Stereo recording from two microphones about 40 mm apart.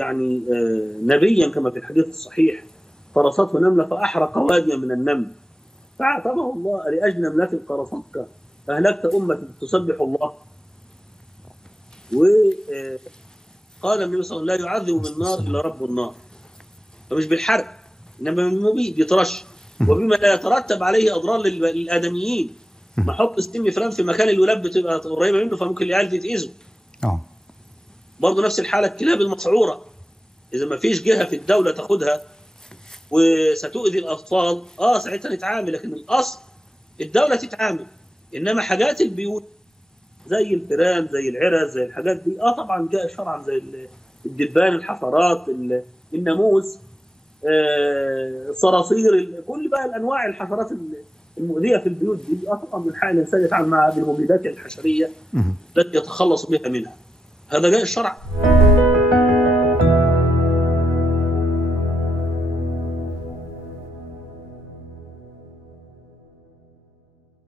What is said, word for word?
يعني نبيا كما في الحديث الصحيح، قرصته نملة فأحرق واديا من النمل، فعاتبه الله لأجل نملة قرصتك أهلكت أمة تسبح الله. وقال النبي صلى الله عليه وسلم لا يعذب بالنار إلا رب النار، فمش بالحرق إنما بالمبيد بيترش، وبما لا يترتب عليه أضرار للآدميين. ما حط ستيم فران في مكان الولاد بتبقى قريبة منه فممكن العيال تتأذوا. اه برضه نفس الحالة الكلاب المسعورة، إذا ما فيش جهة في الدولة تاخدها وستؤذي الأطفال اه ساعتها نتعامل، لكن الأصل الدولة تتعامل. إنما حاجات البيوت زي الفيران زي العرس زي الحاجات دي اه طبعا جاء شرعا زي الدبان الحشرات الناموس آه الصراصير كل بقى الأنواع الحشرات المؤذية في البيوت دي اه طبعا من حق الإنسان يتعامل معها بالمبيدات الحشرية التي يتخلص بها منها. هذا جاء الشرع.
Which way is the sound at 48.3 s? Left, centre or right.
Centre.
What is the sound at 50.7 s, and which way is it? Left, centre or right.
Speech, centre.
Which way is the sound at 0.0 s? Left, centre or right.
Centre.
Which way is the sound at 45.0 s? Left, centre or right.
Centre.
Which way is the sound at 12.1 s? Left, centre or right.
Centre.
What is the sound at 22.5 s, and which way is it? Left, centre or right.
A man's voice, centre.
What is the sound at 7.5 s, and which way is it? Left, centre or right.
A man's voice, centre.